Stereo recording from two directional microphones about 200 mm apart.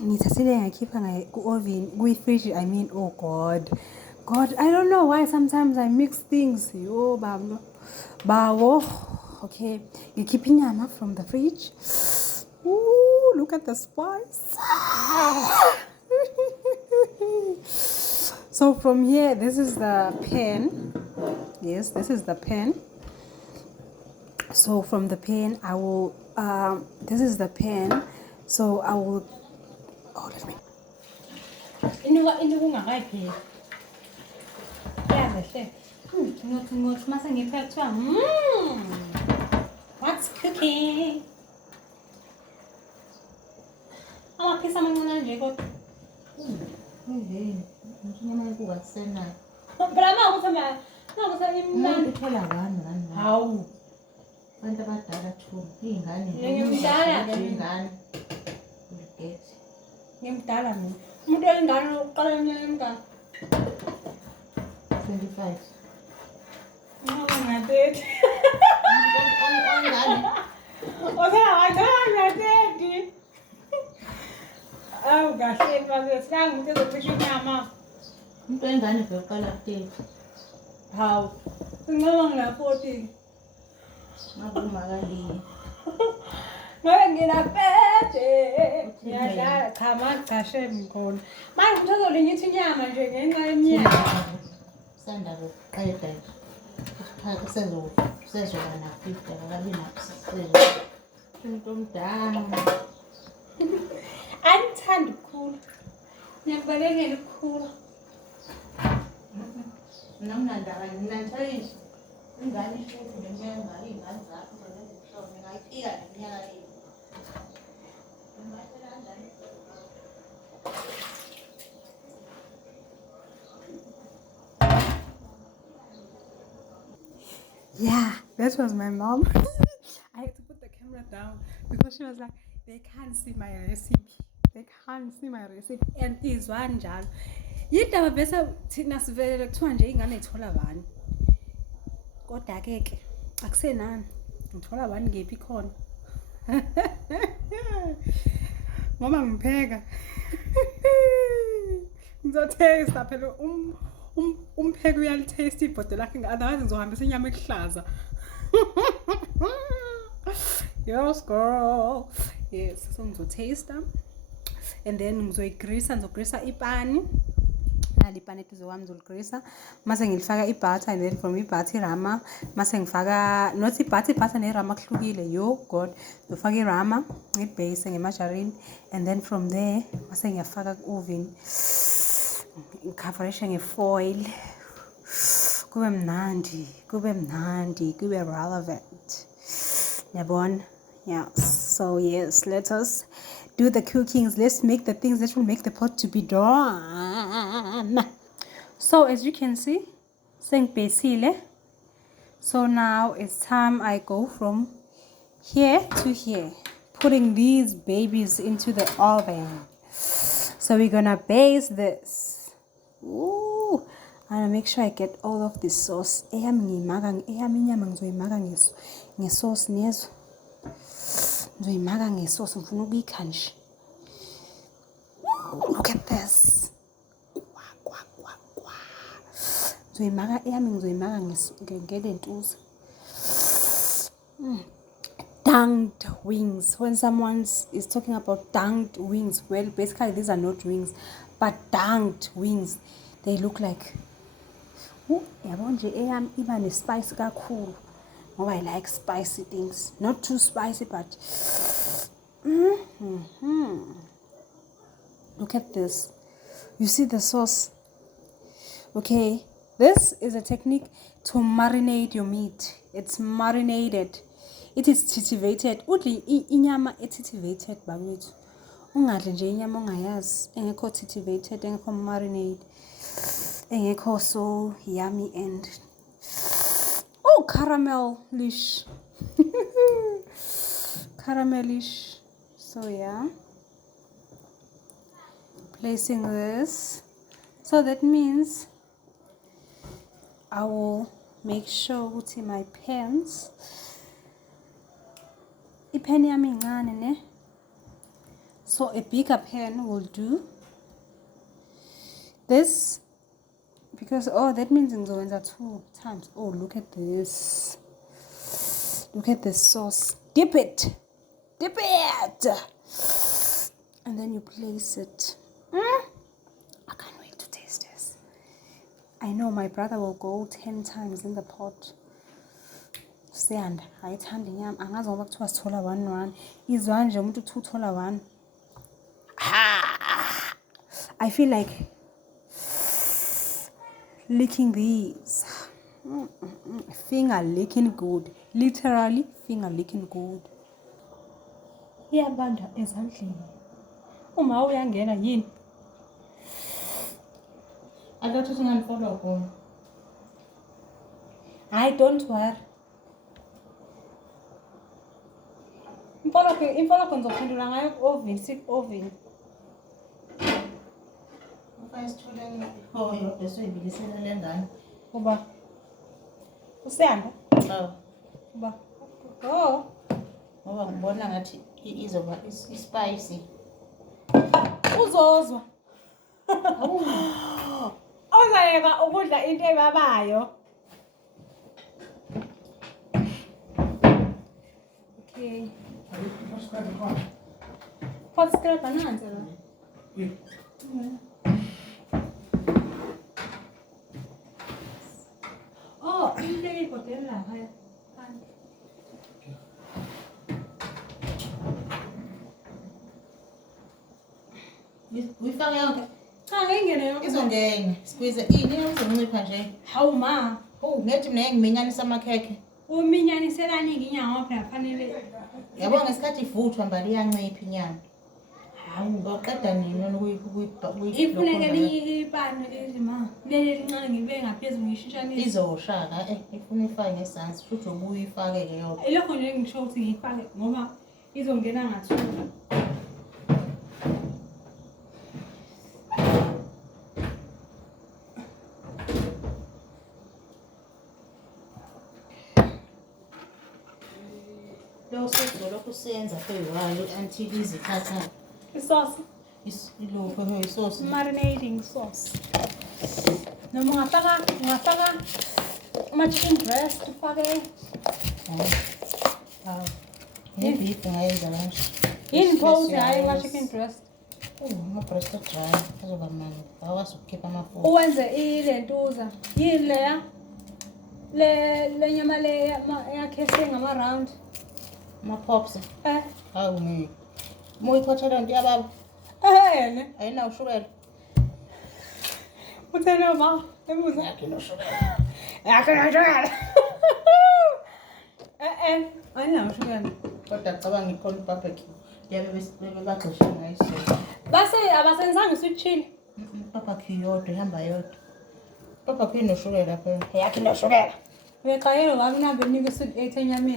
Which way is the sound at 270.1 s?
Centre (ahead or behind).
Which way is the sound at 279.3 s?
10° left (ahead or behind).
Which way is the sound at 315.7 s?
10° left (ahead or behind).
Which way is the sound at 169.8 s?
10° left (ahead or behind).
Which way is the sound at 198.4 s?
15° left (ahead or behind).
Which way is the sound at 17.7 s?
15° left (ahead or behind).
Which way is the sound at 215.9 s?
15° left (ahead or behind).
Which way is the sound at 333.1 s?
5° right (ahead or behind).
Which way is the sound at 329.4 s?
5° left (ahead or behind).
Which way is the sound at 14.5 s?
15° left (ahead or behind).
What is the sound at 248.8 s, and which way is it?
A woman's voice, centre (ahead or behind).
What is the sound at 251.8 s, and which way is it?
Spray, 15° left (ahead or behind).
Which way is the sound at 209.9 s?
10° left (ahead or behind).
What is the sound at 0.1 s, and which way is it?
A woman's voice, 15° left (ahead or behind).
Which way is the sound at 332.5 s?
10° left (ahead or behind).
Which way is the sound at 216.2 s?
15° left (ahead or behind).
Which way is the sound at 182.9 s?
10° left (ahead or behind).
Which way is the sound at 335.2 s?
5° right (ahead or behind).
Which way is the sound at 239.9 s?
15° left (ahead or behind).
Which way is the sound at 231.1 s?
5° right (ahead or behind).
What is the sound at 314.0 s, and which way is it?
A woman's voice, 15° left (ahead or behind).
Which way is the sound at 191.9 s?
15° left (ahead or behind).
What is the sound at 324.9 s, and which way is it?
A woman's voice, 15° left (ahead or behind).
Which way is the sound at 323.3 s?
15° left (ahead or behind).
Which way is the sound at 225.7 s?
15° left (ahead or behind).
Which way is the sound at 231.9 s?
20° left (ahead or behind).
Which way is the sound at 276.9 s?
15° left (ahead or behind).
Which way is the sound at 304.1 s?
10° left (ahead or behind).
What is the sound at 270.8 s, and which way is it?
Speech, 20° left (ahead or behind).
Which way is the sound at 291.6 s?
20° left (ahead or behind).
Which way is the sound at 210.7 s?
10° left (ahead or behind).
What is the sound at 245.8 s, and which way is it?
Speech, 10° left (ahead or behind).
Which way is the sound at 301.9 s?
20° left (ahead or behind).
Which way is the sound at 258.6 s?
20° left (ahead or behind).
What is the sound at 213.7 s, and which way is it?
Speech, 10° left (ahead or behind).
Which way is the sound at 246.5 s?
5° right (ahead or behind).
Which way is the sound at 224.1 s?
20° left (ahead or behind).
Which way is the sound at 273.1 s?
Centre (ahead or behind).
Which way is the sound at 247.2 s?
10° left (ahead or behind).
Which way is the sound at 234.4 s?
10° left (ahead or behind).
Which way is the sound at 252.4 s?
10° left (ahead or behind).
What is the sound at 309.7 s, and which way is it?
Speech, 15° left (ahead or behind).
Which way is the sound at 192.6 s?
Centre (ahead or behind).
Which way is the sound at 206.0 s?
15° left (ahead or behind).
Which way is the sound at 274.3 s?
10° left (ahead or behind).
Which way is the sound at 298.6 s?
20° left (ahead or behind).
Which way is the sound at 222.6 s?
15° left (ahead or behind).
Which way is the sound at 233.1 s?
Centre (ahead or behind).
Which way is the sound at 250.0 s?
15° left (ahead or behind).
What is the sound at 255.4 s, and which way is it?
Speech, 15° left (ahead or behind).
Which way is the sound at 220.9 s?
15° left (ahead or behind).